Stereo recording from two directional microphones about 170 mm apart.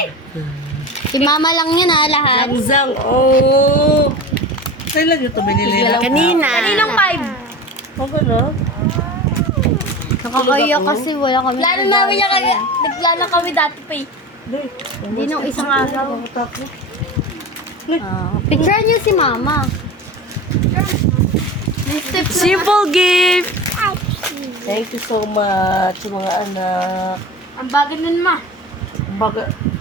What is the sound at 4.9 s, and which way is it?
Speech, 65° left (ahead or behind).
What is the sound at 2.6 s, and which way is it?
Speech, 50° left (ahead or behind).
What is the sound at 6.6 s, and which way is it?
Speech, 5° left (ahead or behind).